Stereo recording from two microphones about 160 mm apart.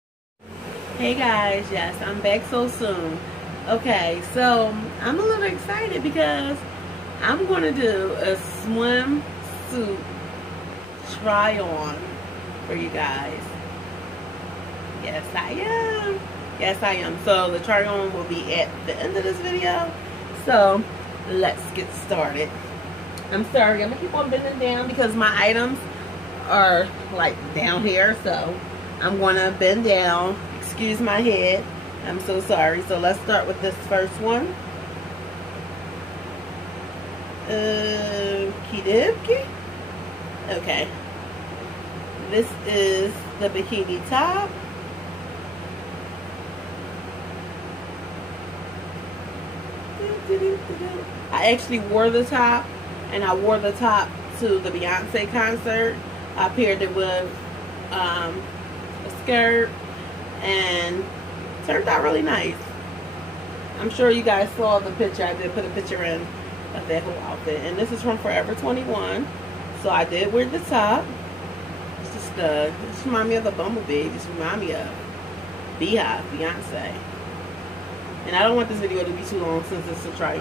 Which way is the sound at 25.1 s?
10° left (ahead or behind).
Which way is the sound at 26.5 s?
25° left (ahead or behind).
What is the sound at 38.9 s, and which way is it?
Speech, 10° left (ahead or behind).